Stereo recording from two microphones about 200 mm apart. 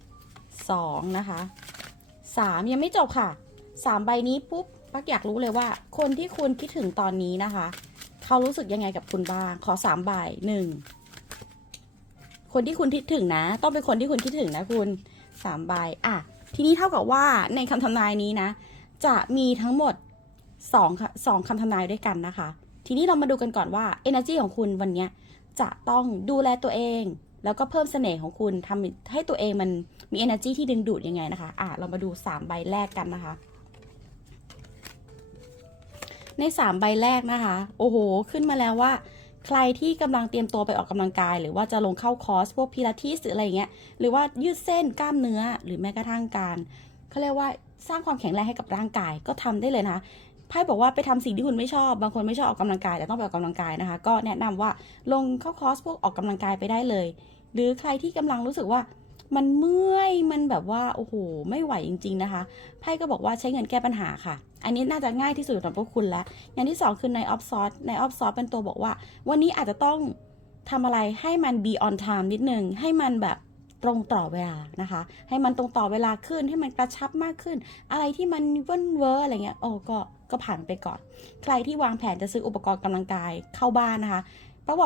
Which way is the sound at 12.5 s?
25° left (ahead or behind).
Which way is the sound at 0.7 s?
25° left (ahead or behind).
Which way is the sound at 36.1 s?
30° left (ahead or behind).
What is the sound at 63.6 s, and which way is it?
A woman's voice, 30° left (ahead or behind).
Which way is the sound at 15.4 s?
25° left (ahead or behind).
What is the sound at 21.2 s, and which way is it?
A woman's voice, 30° left (ahead or behind).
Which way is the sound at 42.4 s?
30° left (ahead or behind).